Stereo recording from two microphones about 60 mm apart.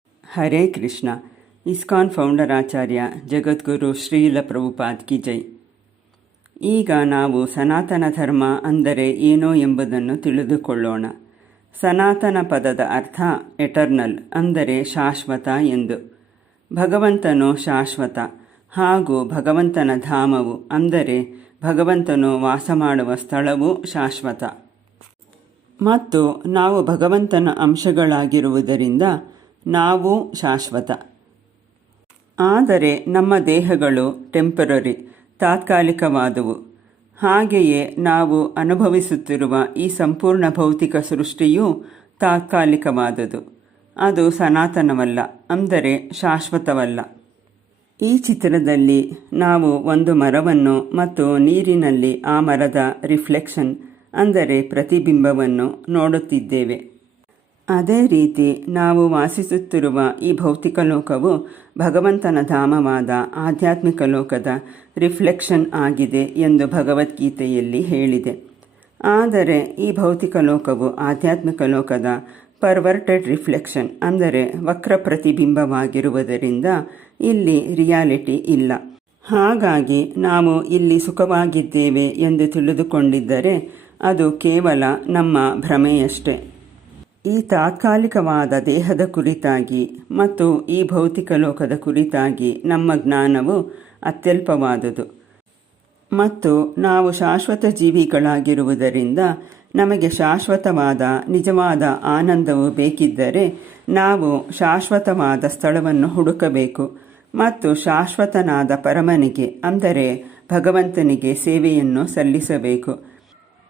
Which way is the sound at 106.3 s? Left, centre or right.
Right.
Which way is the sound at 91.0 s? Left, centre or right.
Right.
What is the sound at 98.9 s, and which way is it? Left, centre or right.
Speech, right.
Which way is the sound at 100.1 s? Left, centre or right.
Right.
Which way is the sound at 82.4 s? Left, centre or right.
Right.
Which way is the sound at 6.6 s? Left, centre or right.
Right.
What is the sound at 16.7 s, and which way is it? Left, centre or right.
Speech, right.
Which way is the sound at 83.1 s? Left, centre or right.
Right.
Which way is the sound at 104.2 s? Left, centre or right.
Right.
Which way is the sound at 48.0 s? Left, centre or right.
Right.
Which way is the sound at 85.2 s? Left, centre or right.
Right.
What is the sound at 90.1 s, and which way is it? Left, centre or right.
Speech, right.